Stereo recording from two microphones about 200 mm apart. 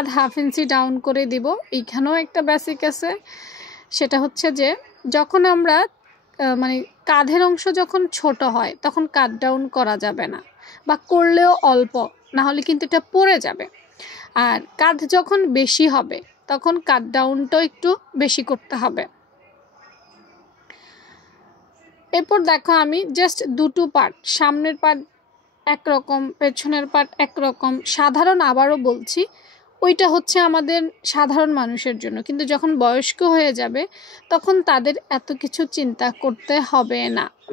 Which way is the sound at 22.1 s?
20° left (ahead or behind).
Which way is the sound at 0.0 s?
20° left (ahead or behind).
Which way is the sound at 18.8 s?
20° left (ahead or behind).